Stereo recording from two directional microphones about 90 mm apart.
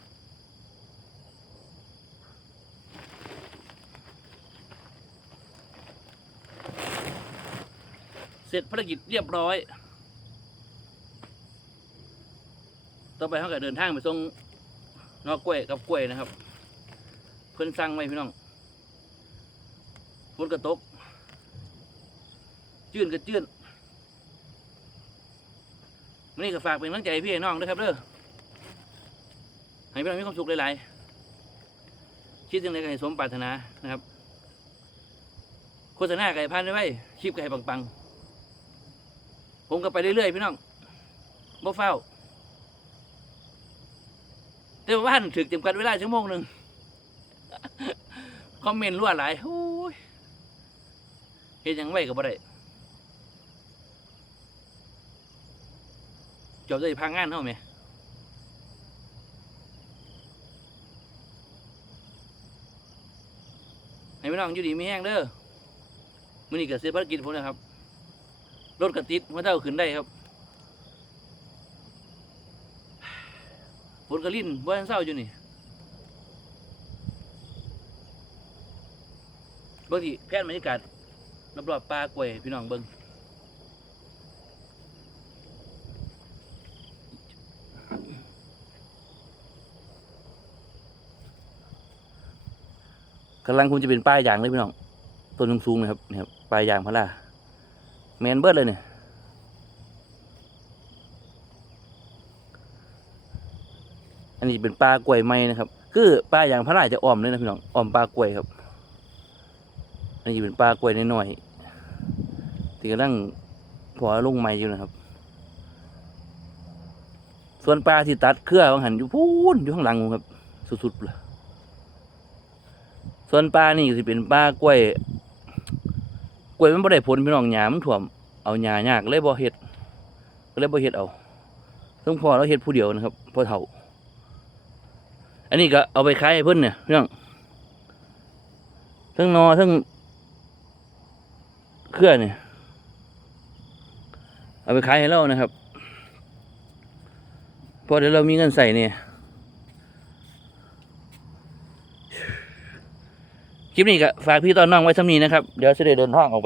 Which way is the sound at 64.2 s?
Centre (ahead or behind).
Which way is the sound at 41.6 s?
Centre (ahead or behind).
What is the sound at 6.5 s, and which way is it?
Boat, 5° right (ahead or behind).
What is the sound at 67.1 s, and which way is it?
Speech, centre (ahead or behind).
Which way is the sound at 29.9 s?
Centre (ahead or behind).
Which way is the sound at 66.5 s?
Centre (ahead or behind).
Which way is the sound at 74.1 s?
Centre (ahead or behind).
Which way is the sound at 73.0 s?
Centre (ahead or behind).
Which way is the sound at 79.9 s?
Centre (ahead or behind).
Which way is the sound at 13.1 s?
5° left (ahead or behind).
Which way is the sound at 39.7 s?
Centre (ahead or behind).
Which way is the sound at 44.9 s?
Centre (ahead or behind).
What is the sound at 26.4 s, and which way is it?
Speech, 5° left (ahead or behind).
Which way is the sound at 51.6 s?
Centre (ahead or behind).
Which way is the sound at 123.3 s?
20° right (ahead or behind).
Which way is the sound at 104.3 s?
35° right (ahead or behind).